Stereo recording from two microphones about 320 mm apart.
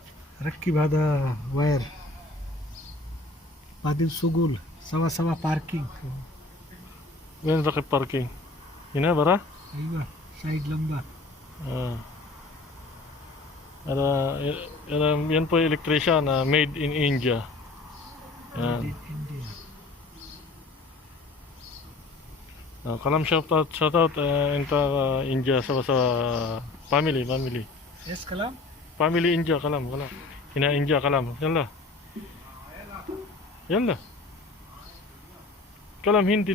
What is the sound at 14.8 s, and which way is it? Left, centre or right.
Speech, centre.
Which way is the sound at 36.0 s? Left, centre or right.
Centre.